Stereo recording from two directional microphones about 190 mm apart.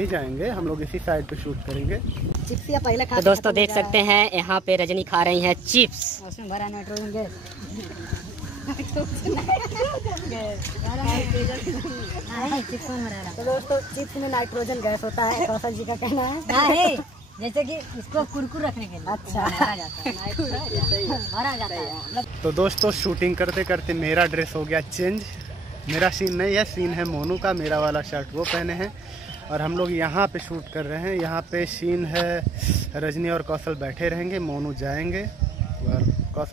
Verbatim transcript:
जाएंगे हम लोग, इसी साइड पे शूट करेंगे। चिप्स या पहले खा तो दोस्तों देख सकते हैं यहाँ पे रजनी खा रही है चिप्स। उसमें भरा नाइट्रोजन गैस। तो दोस्तों चिप्स में नाइट्रोजन गैस होता है, कौशल जी का कहना है, जैसे कि इसको कुरकुर रखने के लिए। अच्छा भरा जाता है। तो दोस्तों शूटिंग करते करते मेरा ड्रेस हो गया चेंज। मेरा सीन नहीं है, सीन है मोनू का। मेरा वाला शर्ट वो पहने हैं और हम लोग यहाँ पे शूट कर रहे हैं। यहाँ पे सीन है रजनी और कौशल बैठे रहेंगे, मोनू जाएंगे और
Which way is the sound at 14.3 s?
20° left (ahead or behind).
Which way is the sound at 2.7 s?
35° left (ahead or behind).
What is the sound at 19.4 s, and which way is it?
Speech, 5° right (ahead or behind).